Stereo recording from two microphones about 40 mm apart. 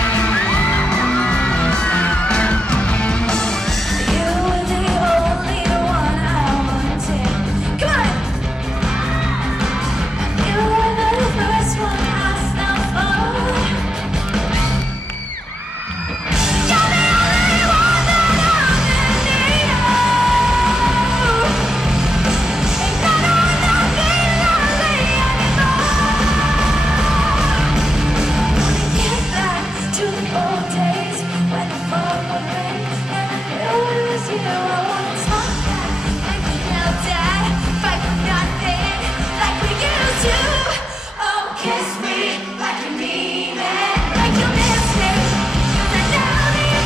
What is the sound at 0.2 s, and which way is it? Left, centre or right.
Music, left.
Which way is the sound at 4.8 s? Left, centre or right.
Centre.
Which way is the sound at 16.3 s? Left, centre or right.
Centre.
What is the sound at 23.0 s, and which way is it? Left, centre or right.
Music, centre.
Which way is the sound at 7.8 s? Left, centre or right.
Centre.